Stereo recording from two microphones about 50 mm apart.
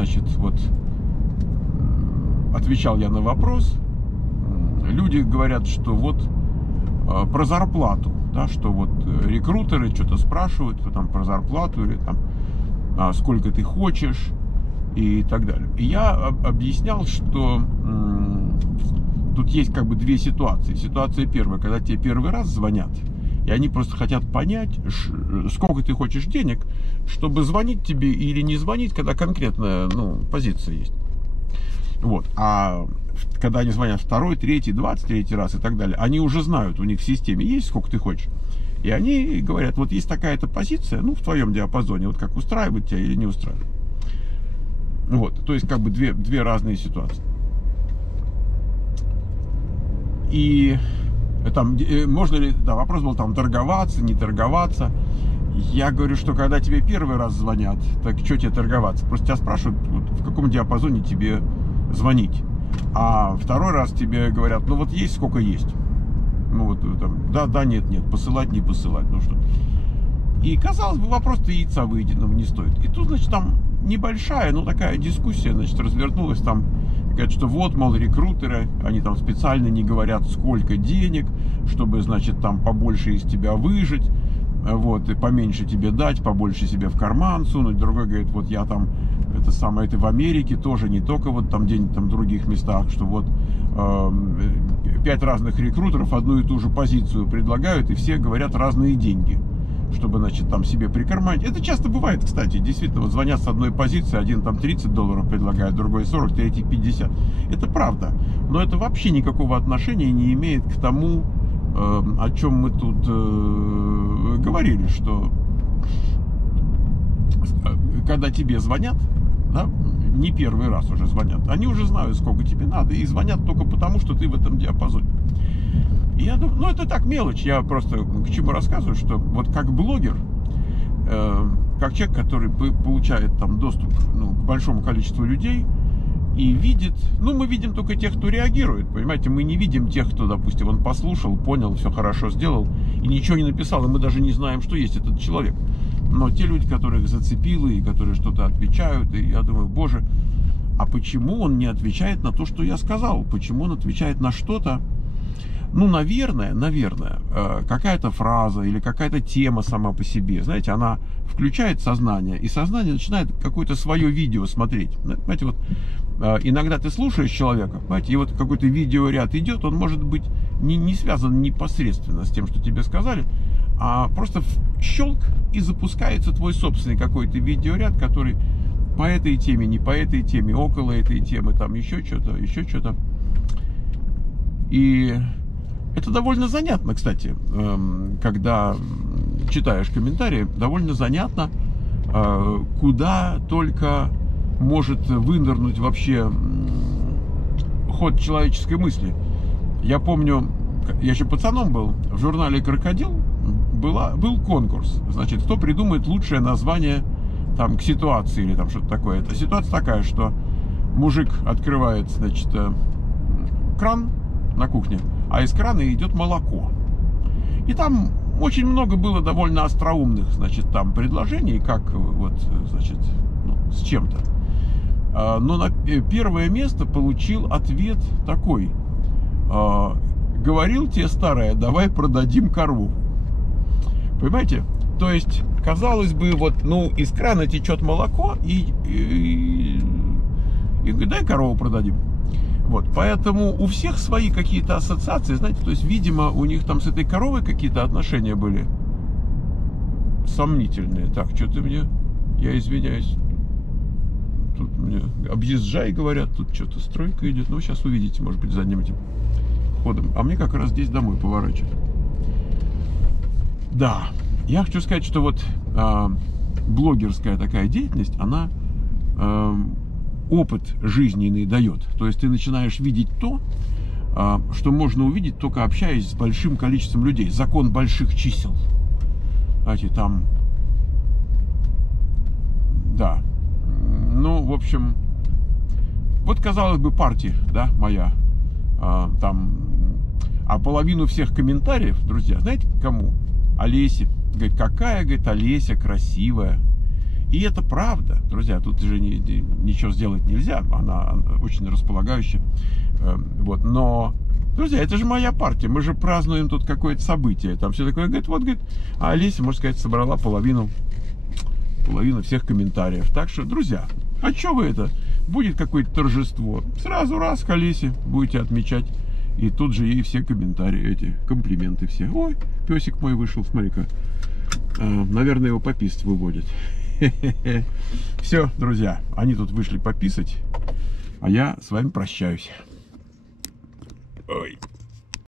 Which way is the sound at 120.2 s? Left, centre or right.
Centre.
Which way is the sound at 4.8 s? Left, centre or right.
Centre.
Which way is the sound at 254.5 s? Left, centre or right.
Centre.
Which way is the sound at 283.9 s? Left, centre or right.
Right.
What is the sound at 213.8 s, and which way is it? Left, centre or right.
Speech, centre.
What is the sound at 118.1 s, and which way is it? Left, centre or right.
Speech, centre.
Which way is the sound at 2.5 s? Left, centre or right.
Centre.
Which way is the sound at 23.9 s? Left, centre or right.
Centre.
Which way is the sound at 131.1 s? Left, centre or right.
Centre.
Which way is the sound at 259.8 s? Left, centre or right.
Centre.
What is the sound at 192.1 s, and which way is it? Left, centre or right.
Speech, centre.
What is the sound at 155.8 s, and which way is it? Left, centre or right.
Speech, centre.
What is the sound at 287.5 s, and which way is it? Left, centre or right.
Speech, right.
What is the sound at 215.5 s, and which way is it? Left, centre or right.
Speech, centre.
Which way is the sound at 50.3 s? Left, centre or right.
Centre.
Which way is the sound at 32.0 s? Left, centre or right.
Centre.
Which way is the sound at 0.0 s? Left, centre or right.
Centre.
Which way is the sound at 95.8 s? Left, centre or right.
Centre.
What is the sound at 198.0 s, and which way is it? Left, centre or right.
Speech, centre.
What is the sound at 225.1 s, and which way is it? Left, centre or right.
Speech, centre.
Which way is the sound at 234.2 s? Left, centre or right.
Centre.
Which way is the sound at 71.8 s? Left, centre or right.
Centre.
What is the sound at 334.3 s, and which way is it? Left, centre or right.
Speech, centre.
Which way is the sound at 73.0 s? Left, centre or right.
Centre.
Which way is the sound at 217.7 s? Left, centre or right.
Centre.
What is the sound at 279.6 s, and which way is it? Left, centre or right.
Speech, centre.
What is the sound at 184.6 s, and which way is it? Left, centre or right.
Speech, centre.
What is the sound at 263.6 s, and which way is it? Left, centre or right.
Speech, centre.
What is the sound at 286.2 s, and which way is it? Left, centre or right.
Speech, centre.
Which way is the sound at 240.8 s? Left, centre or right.
Centre.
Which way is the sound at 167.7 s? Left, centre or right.
Centre.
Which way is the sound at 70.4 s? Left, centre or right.
Centre.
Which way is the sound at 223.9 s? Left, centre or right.
Centre.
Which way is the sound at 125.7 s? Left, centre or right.
Centre.